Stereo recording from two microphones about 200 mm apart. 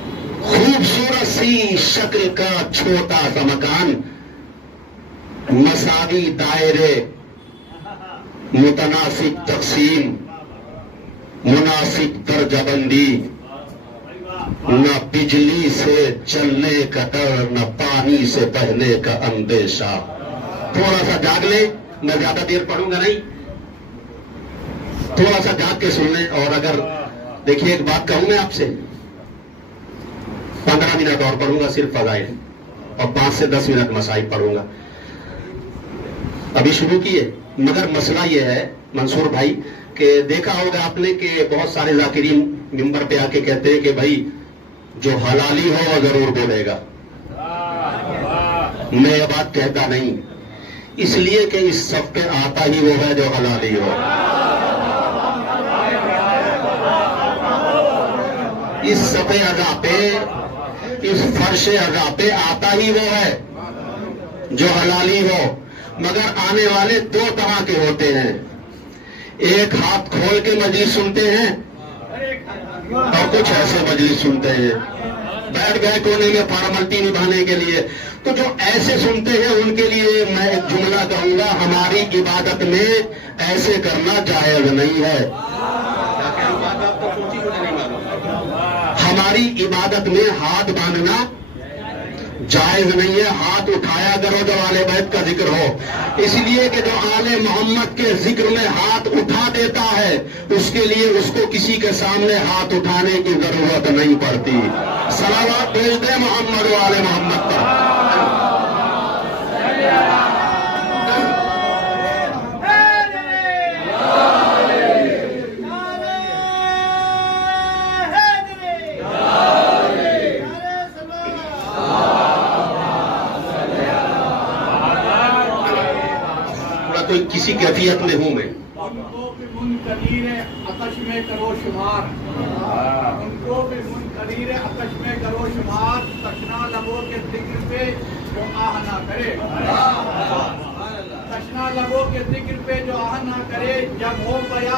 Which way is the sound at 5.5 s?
55° right (ahead or behind).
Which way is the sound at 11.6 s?
55° right (ahead or behind).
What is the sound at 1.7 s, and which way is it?
Speech, 55° right (ahead or behind).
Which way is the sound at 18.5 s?
55° right (ahead or behind).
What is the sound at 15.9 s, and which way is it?
Speech, 55° right (ahead or behind).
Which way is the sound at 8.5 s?
55° right (ahead or behind).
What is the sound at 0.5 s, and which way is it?
Vehicle, 55° right (ahead or behind).